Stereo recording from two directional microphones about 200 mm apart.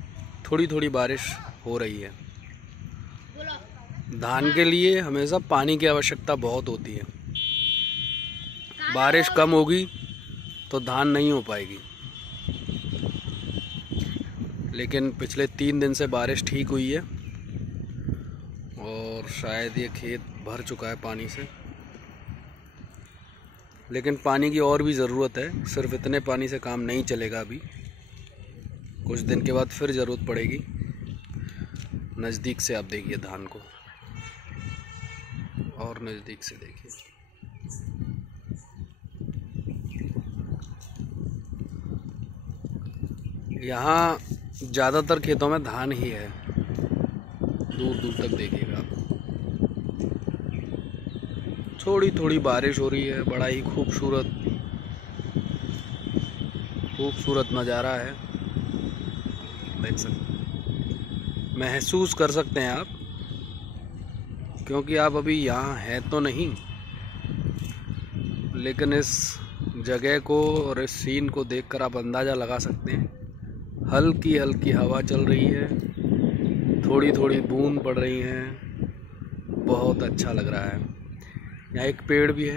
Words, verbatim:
थोड़ी थोड़ी बारिश हो रही है। धान के लिए हमेशा पानी की आवश्यकता बहुत होती है। बारिश कम होगी तो धान नहीं हो पाएगी, लेकिन पिछले तीन दिन से बारिश ठीक हुई है और शायद ये खेत भर चुका है पानी से। लेकिन पानी की और भी ज़रूरत है, सिर्फ इतने पानी से काम नहीं चलेगा। अभी कुछ दिन के बाद फिर ज़रूरत पड़ेगी। नज़दीक से आप देखिए धान को, और नज़दीक से देखिए। यहाँ ज़्यादातर खेतों में धान ही है, दूर दूर तक देखिएगा आप। थोड़ी थोड़ी बारिश हो रही है, बड़ा ही खूबसूरत खूबसूरत नज़ारा है, देख सकते, महसूस कर सकते हैं आप, क्योंकि आप अभी यहाँ हैं तो नहीं, लेकिन इस जगह को और इस सीन को देखकर आप अंदाज़ा लगा सकते हैं। हल्की हल्की हवा चल रही है, थोड़ी थोड़ी बूंद पड़ रही हैं, बहुत अच्छा लग रहा है। यहाँ एक पेड़ भी है।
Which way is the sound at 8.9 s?
Centre (ahead or behind).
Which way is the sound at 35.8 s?
5° right (ahead or behind).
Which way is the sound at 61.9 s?
5° right (ahead or behind).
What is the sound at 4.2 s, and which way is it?
Speech, centre (ahead or behind).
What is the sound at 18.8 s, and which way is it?
Speech, centre (ahead or behind).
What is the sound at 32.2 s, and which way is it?
Speech, 5° right (ahead or behind).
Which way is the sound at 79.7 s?
5° right (ahead or behind).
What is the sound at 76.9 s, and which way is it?
Speech, 5° right (ahead or behind).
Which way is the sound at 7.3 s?
65° right (ahead or behind).